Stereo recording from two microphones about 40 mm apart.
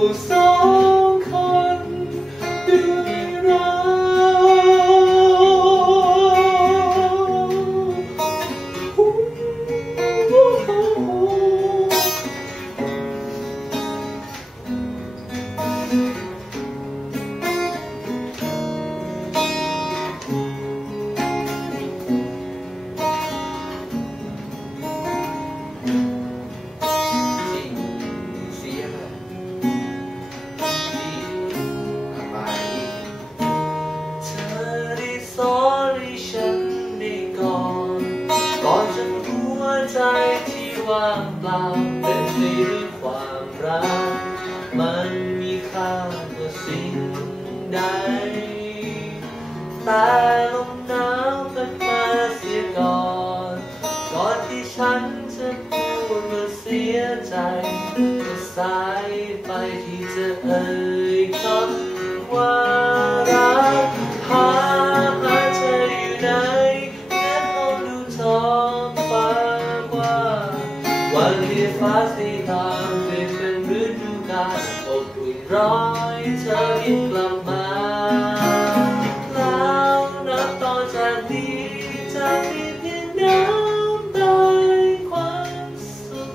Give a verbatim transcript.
สองคนด้วยรัใจที่ว่างเปล่าเป็นไปด้วยความรักมันมีค่ากว่าสิ่งใดแต่ลมหนาวพัดมาเสียก่อนก่อนที่ฉันจะพูดว่าเสียใจก็สายไปที่จะเอ่ยคำว่ารักหาหาเธออยู่ไหนแค่มองดูท้องฟ้าวันที่ฟ้าสีตาเปลี่ยนเป็นฤดูกาลอบอุ่นร้อยเธอยิ้มกลับมาแล้วนับต่อจากนี้จะมีเพียงน้ำตาความสุข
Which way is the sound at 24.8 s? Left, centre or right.
Centre.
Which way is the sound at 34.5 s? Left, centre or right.
Centre.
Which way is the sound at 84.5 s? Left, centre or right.
Centre.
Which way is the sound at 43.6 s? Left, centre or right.
Centre.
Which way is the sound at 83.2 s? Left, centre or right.
Centre.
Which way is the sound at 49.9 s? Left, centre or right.
Centre.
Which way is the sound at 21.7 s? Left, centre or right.
Centre.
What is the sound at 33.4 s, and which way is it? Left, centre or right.
Guitar, centre.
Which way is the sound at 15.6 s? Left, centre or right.
Centre.